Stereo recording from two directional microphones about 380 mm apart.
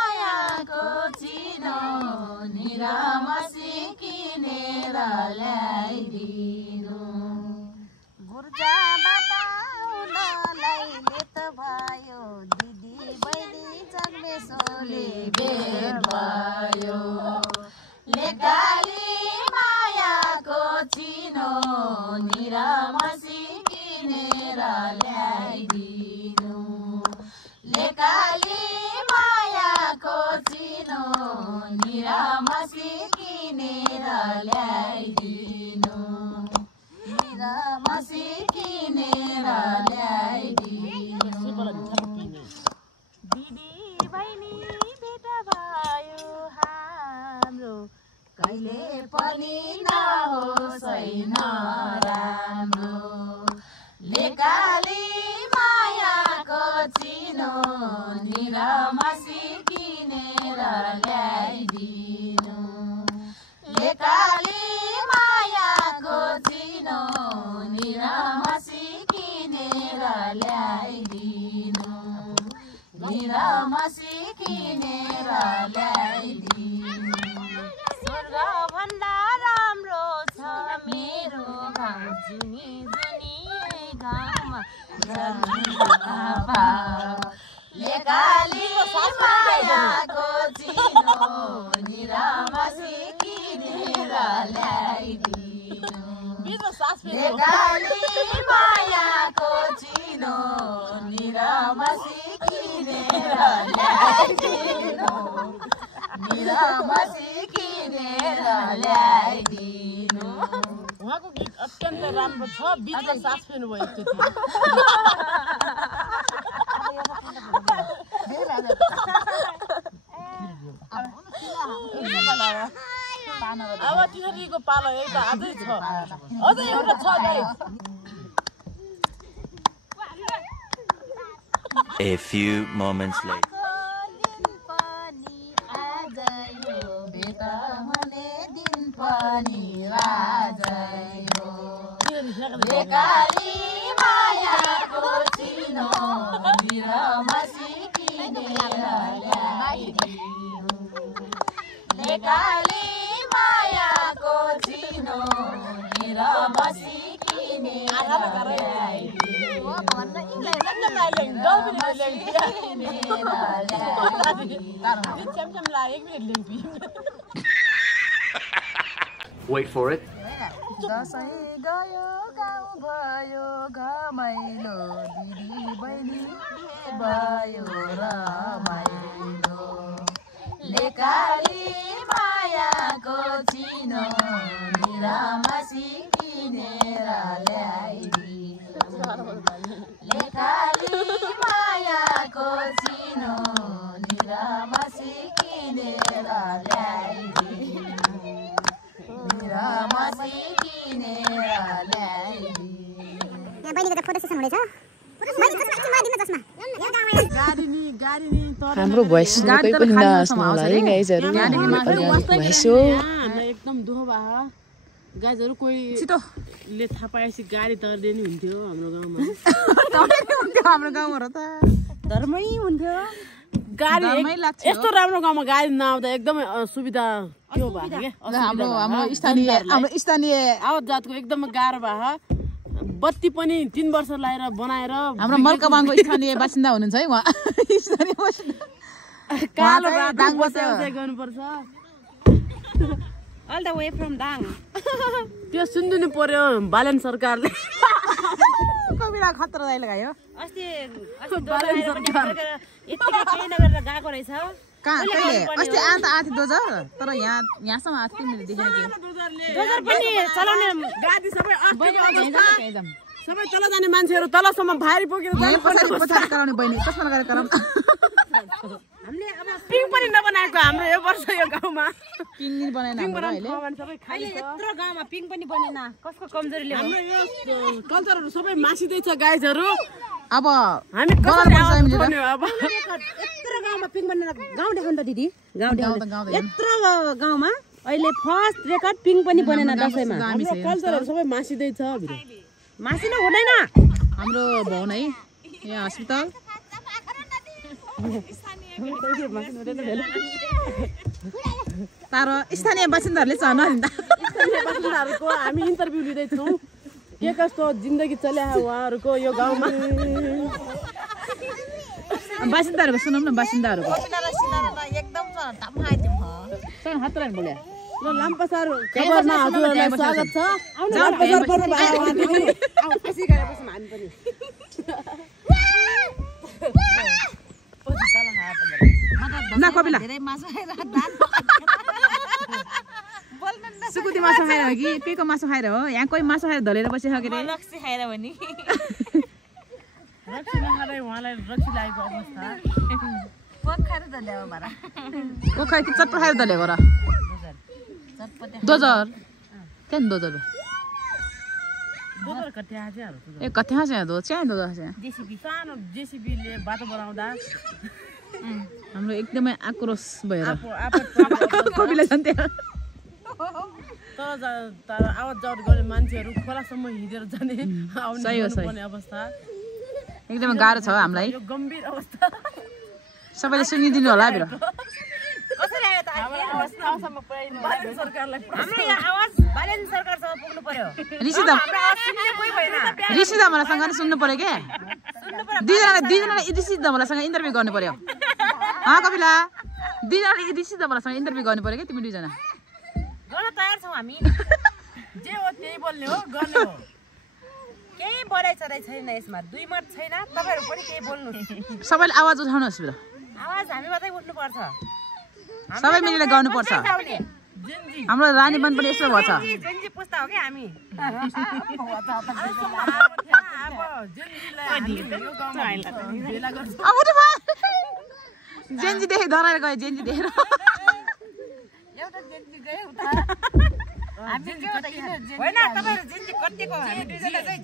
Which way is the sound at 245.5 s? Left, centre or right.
Centre.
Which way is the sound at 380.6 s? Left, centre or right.
Centre.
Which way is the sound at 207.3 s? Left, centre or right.
Centre.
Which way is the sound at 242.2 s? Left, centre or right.
Centre.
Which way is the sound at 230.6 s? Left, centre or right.
Centre.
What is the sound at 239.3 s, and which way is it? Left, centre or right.
Speech, centre.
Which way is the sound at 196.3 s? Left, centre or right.
Centre.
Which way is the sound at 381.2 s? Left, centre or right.
Centre.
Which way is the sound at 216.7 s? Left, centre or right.
Centre.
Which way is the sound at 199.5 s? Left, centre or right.
Centre.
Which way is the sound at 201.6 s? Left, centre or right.
Centre.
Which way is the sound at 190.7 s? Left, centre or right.
Centre.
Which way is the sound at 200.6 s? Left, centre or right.
Centre.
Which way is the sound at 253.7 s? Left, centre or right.
Centre.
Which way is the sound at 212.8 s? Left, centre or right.
Centre.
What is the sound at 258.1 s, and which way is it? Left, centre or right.
Speech, centre.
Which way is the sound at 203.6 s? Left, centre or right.
Centre.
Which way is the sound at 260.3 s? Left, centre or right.
Centre.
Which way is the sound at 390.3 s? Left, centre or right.
Centre.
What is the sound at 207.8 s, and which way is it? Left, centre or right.
Heart sounds, centre.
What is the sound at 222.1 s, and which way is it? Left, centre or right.
A woman's voice, centre.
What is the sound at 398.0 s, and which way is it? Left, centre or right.
A woman's voice, centre.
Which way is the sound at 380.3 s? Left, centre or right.
Left.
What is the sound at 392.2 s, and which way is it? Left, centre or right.
Goat, left.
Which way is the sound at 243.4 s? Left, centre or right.
Centre.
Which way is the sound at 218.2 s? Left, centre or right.
Right.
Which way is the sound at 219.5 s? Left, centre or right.
Centre.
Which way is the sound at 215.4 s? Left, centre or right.
Centre.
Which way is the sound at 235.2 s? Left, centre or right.
Centre.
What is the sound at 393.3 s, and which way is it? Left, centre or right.
A woman's voice, centre.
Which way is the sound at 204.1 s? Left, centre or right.
Right.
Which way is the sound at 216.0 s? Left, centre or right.
Centre.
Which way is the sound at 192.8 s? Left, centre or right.
Centre.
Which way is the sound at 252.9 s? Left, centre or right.
Centre.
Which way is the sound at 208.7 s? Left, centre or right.
Centre.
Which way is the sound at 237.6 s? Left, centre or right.
Centre.